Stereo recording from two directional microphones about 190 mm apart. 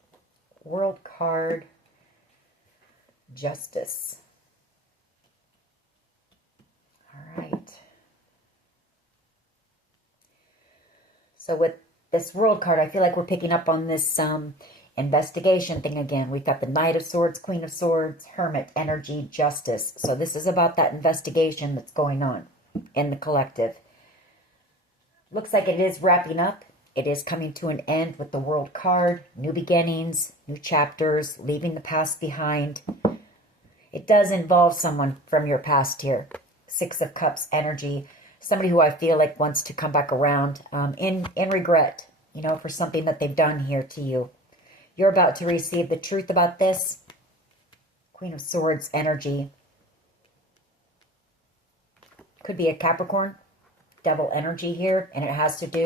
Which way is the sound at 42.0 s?
50° left (ahead or behind).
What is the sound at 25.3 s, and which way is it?
Speech, 50° left (ahead or behind).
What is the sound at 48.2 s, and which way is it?
Speech, 45° left (ahead or behind).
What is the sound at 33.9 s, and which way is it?
A woman's voice, 45° left (ahead or behind).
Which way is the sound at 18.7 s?
45° left (ahead or behind).